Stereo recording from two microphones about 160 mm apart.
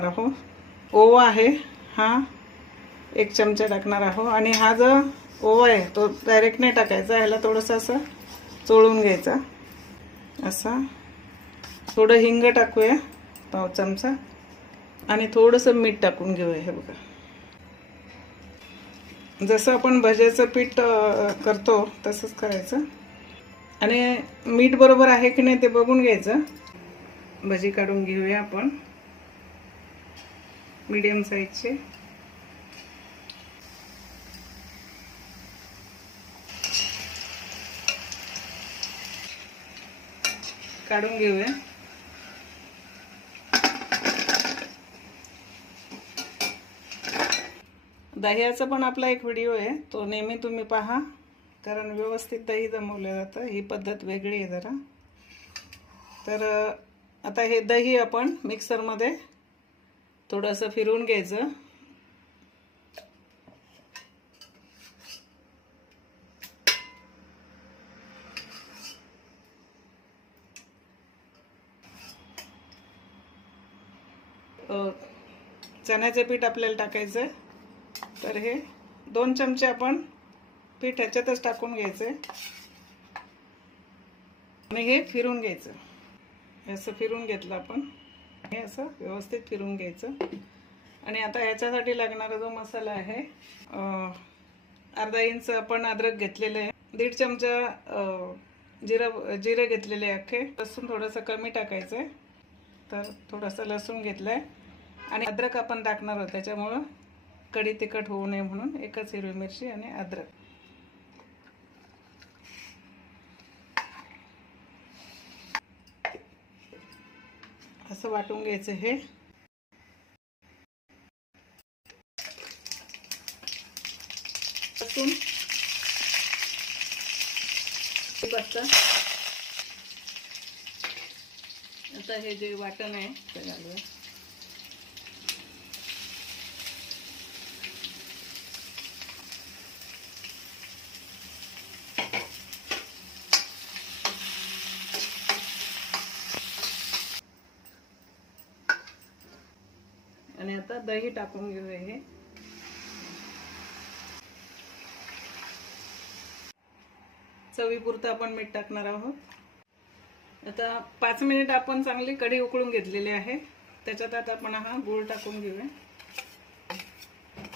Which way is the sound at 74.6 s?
40° left (ahead or behind).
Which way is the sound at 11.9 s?
30° left (ahead or behind).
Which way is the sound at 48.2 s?
40° left (ahead or behind).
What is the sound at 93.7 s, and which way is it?
Speech, 30° left (ahead or behind).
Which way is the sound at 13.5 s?
25° left (ahead or behind).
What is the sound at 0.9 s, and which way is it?
Speech, 30° left (ahead or behind).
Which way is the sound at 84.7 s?
35° left (ahead or behind).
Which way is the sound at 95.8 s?
35° left (ahead or behind).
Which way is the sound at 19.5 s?
45° left (ahead or behind).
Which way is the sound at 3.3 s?
35° left (ahead or behind).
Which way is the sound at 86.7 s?
40° left (ahead or behind).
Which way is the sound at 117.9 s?
35° left (ahead or behind).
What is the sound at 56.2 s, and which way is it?
Speech, 40° left (ahead or behind).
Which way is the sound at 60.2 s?
35° left (ahead or behind).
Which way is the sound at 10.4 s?
35° left (ahead or behind).